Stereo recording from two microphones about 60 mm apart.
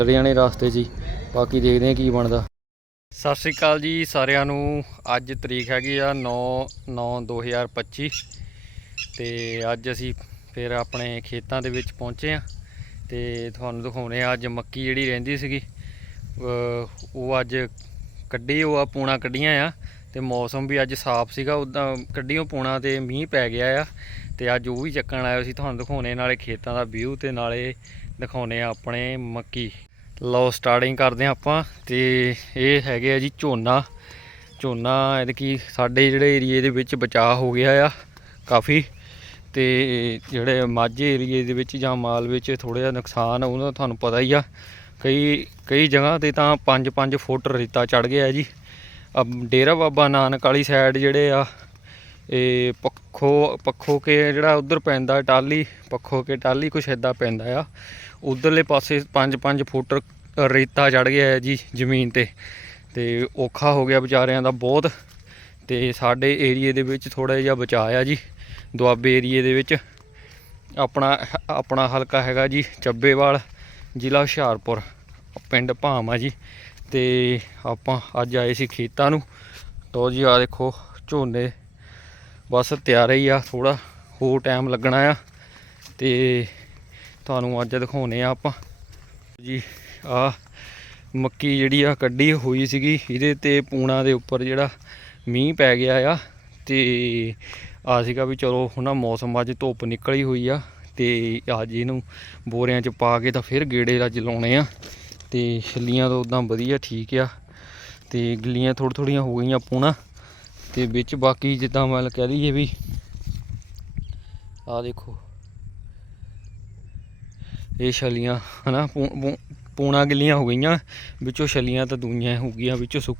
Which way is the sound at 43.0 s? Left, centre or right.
Left.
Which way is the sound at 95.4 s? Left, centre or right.
Left.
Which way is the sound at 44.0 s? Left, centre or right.
Left.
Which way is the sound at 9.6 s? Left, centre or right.
Left.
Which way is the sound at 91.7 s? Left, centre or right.
Left.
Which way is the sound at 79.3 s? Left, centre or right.
Left.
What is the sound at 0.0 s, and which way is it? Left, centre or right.
Speech, right.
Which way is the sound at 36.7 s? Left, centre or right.
Left.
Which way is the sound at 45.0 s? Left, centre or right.
Left.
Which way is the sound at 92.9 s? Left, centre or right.
Left.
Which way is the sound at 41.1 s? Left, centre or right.
Left.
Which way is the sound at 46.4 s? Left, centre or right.
Left.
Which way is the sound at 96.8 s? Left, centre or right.
Left.